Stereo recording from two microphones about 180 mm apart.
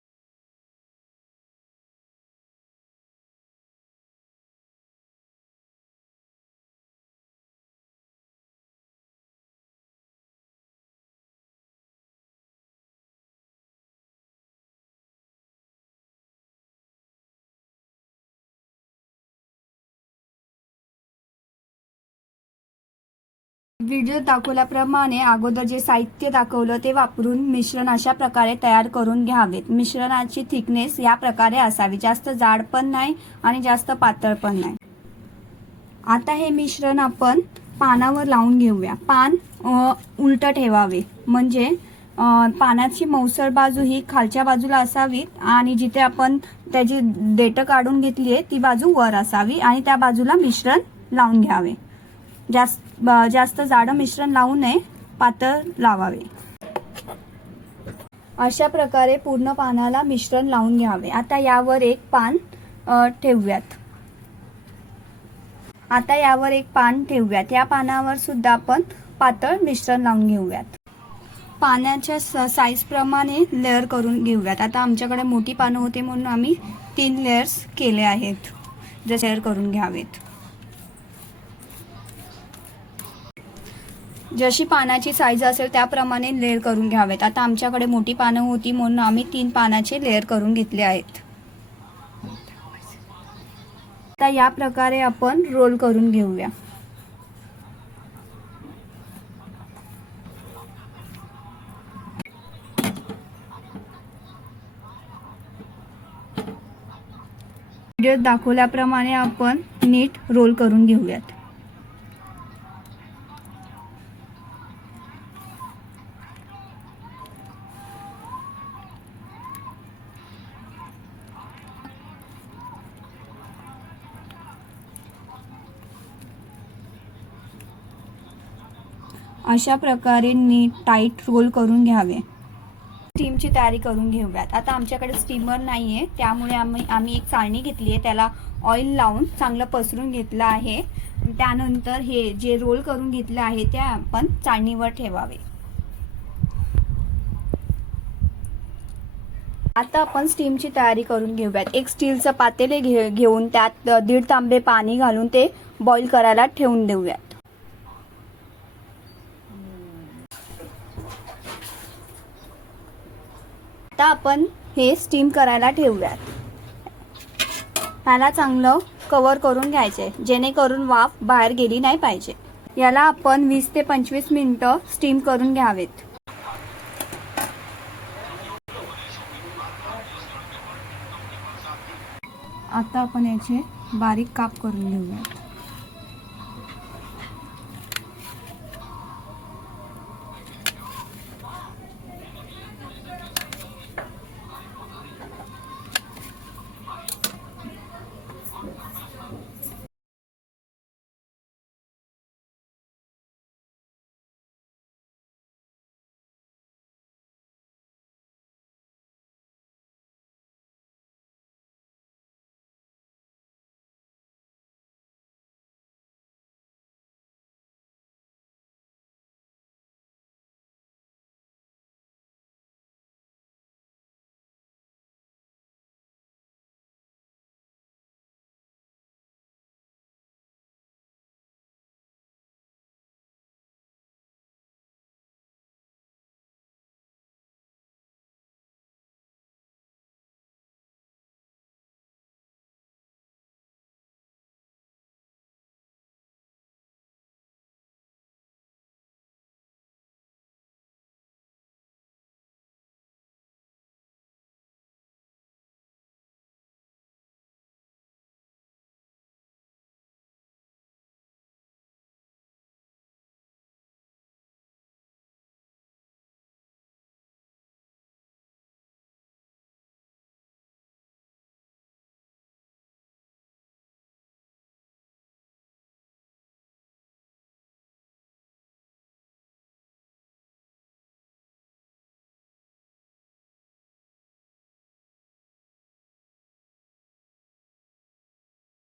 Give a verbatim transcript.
व्हिडिओत दाखवल्याप्रमाणे अगोदर जे साहित्य दाखवलं ते वापरून मिश्रण अशा प्रकारे तयार करून घ्यावेत। मिश्रणाची थिकनेस या प्रकारे असावी, जास्त जाड पण नाही आणि जास्त पातळ पण नाही। आता हे मिश्रण आपण पानावर लावून घेऊया। पान उलट ठेवावे म्हणजे पानाची मौसळ बाजू ही खालच्या बाजूला असावी आणि जिथे आपण त्याची देठ काढून घेतली आहे ती बाजू वर असावी आणि त्या बाजूला मिश्रण लावून घ्यावे। जास्त जास्त जाड मिश्रण लावू नये, पातळ लावावे। अशा प्रकारे पूर्ण पानाला मिश्रण लावून घ्यावे। आता यावर एक पान ठेवूयात आता यावर एक पान ठेवूयात या पानावर सुद्धा आपण पातळ मिश्रण लावून घेऊयात। पानाच्या साईज प्रमाणे लेयर करून घेऊयात। आता आमच्याकडे मोठी पानं होती म्हणून आम्ही तीन लेयर्स केले आहेत, जसे लेयर करून घ्यावेत। जशी पानाची साईज असेल त्याप्रमाणे लेयर करून घ्यावेत। आता आमच्याकडे मोठी पानं होती म्हणून आम्ही तीन पानाचे लेयर करून घेतले आहेत। आता या प्रकारे आपण रोल करून घेऊया। व्हिडिओत दाखवल्याप्रमाणे आपण नीट रोल करून घेऊयात। अशा प्रकारे नीट टाईट रोल करून घ्यावे। स्टीमची तयारी करून घेऊयात। आता आमच्याकडे स्टीमर नाहीये त्यामुळे आम्ही आम्ही एक चाळणी घेतली आहे, त्याला ऑइल लावून चांगलं पसरून घेतलं आहे। त्यानंतर हे जे रोल करून घेतलं आहे ते आपण चाळणीवर ठेवावे। आता आपण स्टीमची तयारी करून घेऊयात। एक स्टीलचं पातेले घे घेऊन त्यात दीड तांबे पाणी घालून ते बॉईल करायला ठेवून देऊयात। आता आपण हे स्टीम करायला ठेवूयात। त्याला चांगलं कव्हर करून घ्यायचे जेणेकरून वाफ बाहेर गेली नाही पाहिजे। याला आपण वीस ते पंचवीस मिनिटं स्टीम करून घ्यावेत। आता आपण याचे बारीक काप करून घेऊयात।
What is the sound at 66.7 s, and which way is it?
A woman's voice, 10° right (ahead or behind).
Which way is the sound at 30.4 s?
15° left (ahead or behind).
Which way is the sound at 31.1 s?
35° left (ahead or behind).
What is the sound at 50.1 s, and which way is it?
A woman's voice, 15° right (ahead or behind).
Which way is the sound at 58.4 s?
15° right (ahead or behind).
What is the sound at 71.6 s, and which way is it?
A woman's voice, 20° left (ahead or behind).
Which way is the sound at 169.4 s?
20° left (ahead or behind).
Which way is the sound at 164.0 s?
30° right (ahead or behind).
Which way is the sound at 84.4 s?
25° left (ahead or behind).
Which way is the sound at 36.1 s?
Centre (ahead or behind).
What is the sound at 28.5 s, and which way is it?
A woman's voice, 30° left (ahead or behind).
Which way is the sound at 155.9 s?
15° left (ahead or behind).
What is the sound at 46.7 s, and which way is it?
A woman's voice, 15° right (ahead or behind).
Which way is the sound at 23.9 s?
50° left (ahead or behind).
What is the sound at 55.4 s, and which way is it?
A woman's voice, 15° right (ahead or behind).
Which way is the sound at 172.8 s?
5° right (ahead or behind).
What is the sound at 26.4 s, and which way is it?
A woman's voice, 35° left (ahead or behind).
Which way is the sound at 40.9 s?
5° left (ahead or behind).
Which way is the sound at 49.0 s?
15° left (ahead or behind).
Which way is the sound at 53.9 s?
15° right (ahead or behind).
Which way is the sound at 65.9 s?
10° right (ahead or behind).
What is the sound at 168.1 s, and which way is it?
Speech, 10° right (ahead or behind).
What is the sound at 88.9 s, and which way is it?
A woman's voice, 25° left (ahead or behind).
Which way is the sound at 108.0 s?
10° left (ahead or behind).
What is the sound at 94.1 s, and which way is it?
Speech, 10° left (ahead or behind).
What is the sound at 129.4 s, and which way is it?
Speech, 30° right (ahead or behind).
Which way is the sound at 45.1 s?
25° left (ahead or behind).